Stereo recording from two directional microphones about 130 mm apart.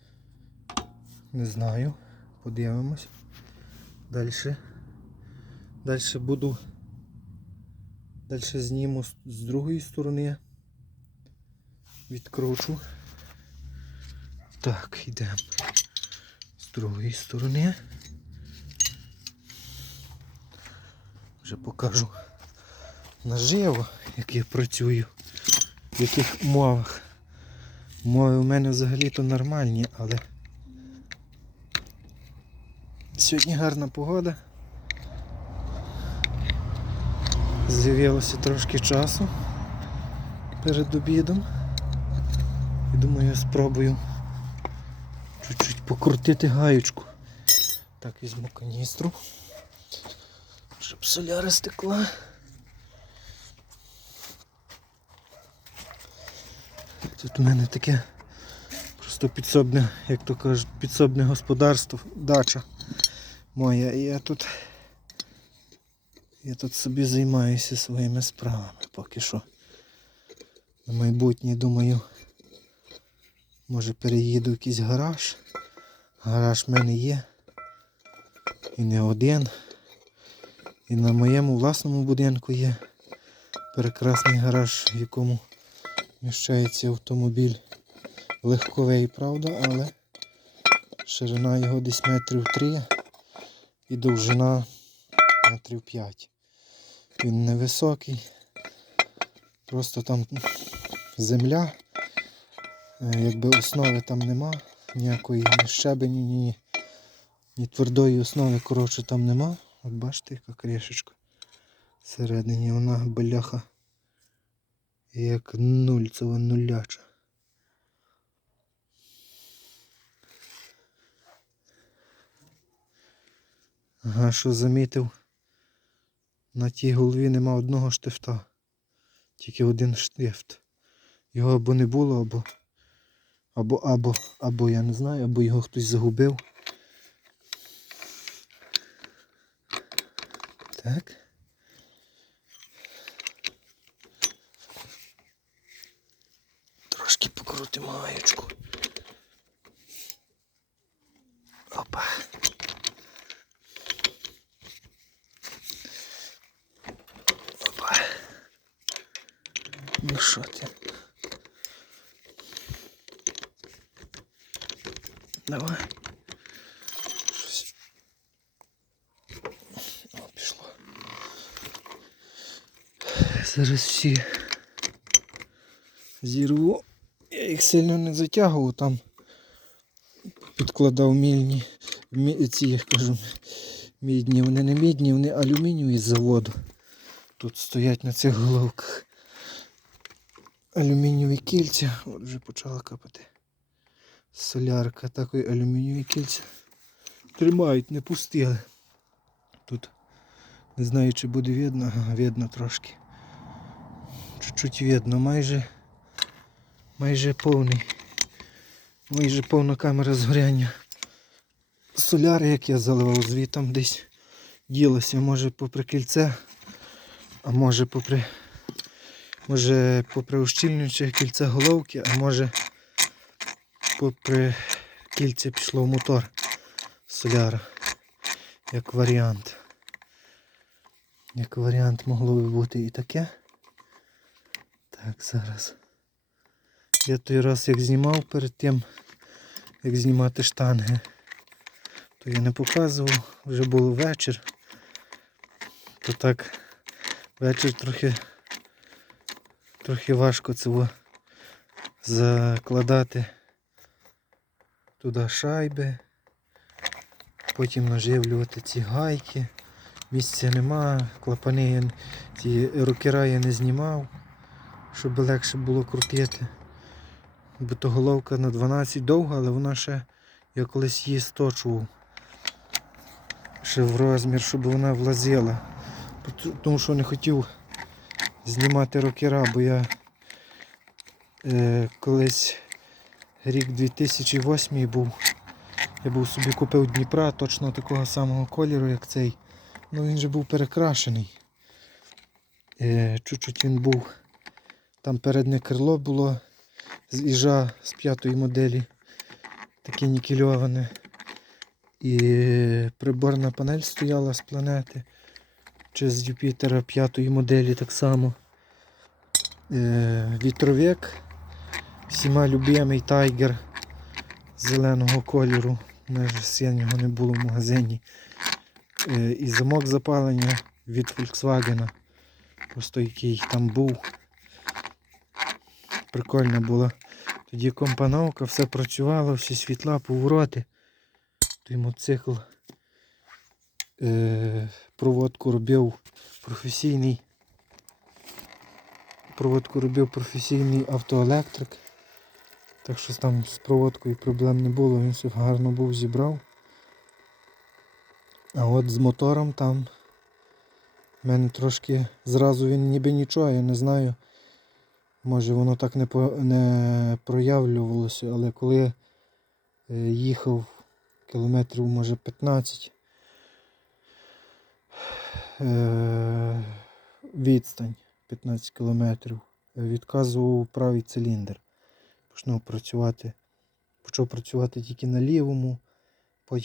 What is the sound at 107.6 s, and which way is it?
Dishes, 40° right (ahead or behind).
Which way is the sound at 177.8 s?
40° right (ahead or behind).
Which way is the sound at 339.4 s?
25° right (ahead or behind).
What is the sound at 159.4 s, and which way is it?
Typing, 45° right (ahead or behind).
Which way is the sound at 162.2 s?
30° right (ahead or behind).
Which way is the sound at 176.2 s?
45° right (ahead or behind).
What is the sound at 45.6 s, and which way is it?
Speech, 25° right (ahead or behind).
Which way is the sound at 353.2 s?
45° right (ahead or behind).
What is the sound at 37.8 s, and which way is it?
Speech, 25° right (ahead or behind).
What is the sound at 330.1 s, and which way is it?
Speech, 5° right (ahead or behind).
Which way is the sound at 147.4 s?
30° right (ahead or behind).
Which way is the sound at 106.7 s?
40° right (ahead or behind).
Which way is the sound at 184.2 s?
30° right (ahead or behind).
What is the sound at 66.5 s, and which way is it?
Speech, 30° right (ahead or behind).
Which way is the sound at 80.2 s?
30° right (ahead or behind).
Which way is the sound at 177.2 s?
70° right (ahead or behind).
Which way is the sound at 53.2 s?
50° right (ahead or behind).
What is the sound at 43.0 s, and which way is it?
Speech, 30° right (ahead or behind).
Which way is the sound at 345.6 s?
25° right (ahead or behind).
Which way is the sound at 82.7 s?
25° right (ahead or behind).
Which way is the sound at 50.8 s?
45° right (ahead or behind).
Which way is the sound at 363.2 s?
20° right (ahead or behind).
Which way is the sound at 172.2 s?
40° right (ahead or behind).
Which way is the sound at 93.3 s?
35° right (ahead or behind).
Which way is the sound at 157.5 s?
40° right (ahead or behind).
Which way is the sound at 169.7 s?
35° right (ahead or behind).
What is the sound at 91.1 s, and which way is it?
Speech, 45° right (ahead or behind).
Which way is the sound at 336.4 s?
15° right (ahead or behind).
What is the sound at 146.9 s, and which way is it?
Whispering, 45° right (ahead or behind).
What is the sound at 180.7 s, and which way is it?
Speech, 50° right (ahead or behind).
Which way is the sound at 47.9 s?
50° right (ahead or behind).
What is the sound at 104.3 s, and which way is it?
Speech, 45° right (ahead or behind).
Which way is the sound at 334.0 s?
40° right (ahead or behind).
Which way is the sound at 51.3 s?
30° right (ahead or behind).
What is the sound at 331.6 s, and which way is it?
Speech, 30° right (ahead or behind).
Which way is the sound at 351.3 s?
45° right (ahead or behind).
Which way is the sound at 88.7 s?
45° right (ahead or behind).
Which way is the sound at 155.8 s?
25° right (ahead or behind).